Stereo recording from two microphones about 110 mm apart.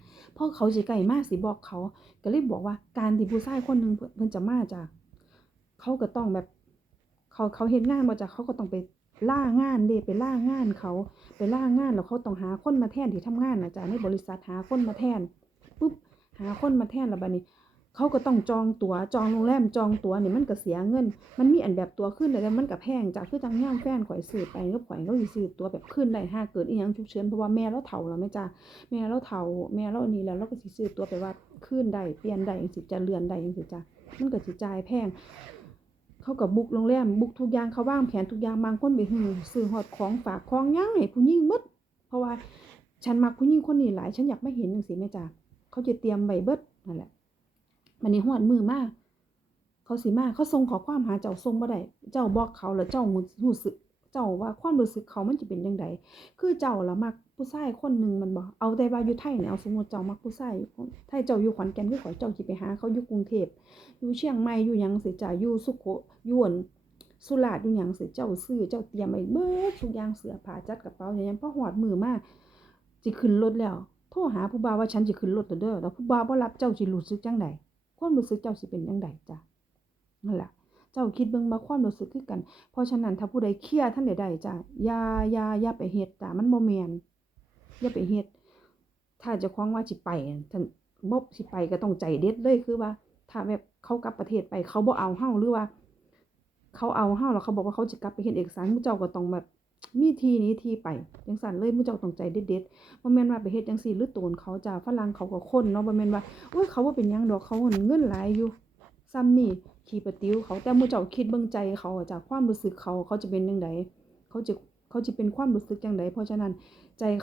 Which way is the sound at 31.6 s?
5° right (ahead or behind).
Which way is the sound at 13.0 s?
10° right (ahead or behind).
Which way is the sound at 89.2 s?
5° right (ahead or behind).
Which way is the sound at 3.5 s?
10° left (ahead or behind).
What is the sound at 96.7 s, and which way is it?
Speech, 10° right (ahead or behind).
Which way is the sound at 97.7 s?
10° right (ahead or behind).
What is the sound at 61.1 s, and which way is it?
A woman's voice, 5° right (ahead or behind).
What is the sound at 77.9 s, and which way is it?
Speech, 5° left (ahead or behind).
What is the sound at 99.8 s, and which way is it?
A woman's voice, 10° right (ahead or behind).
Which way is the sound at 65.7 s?
35° left (ahead or behind).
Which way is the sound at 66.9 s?
5° right (ahead or behind).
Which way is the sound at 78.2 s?
10° right (ahead or behind).